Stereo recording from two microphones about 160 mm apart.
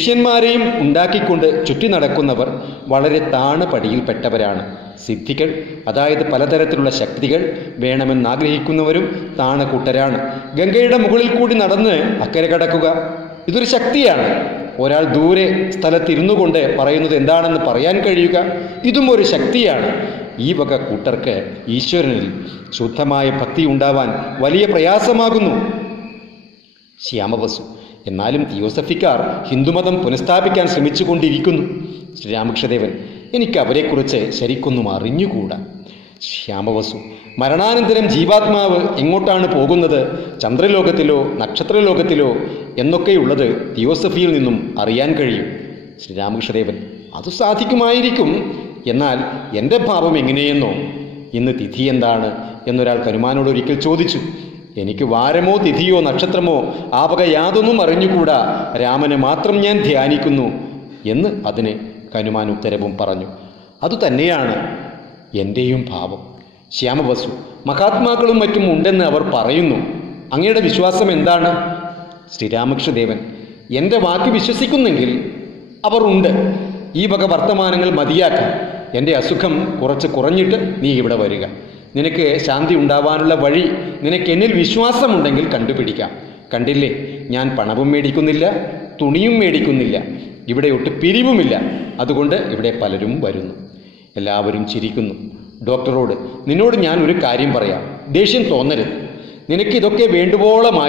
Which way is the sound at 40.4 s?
40° left (ahead or behind).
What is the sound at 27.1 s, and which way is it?
A man's voice, 40° left (ahead or behind).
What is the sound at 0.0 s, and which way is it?
A man's voice, 35° left (ahead or behind).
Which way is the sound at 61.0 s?
45° left (ahead or behind).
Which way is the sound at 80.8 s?
35° left (ahead or behind).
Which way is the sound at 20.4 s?
40° left (ahead or behind).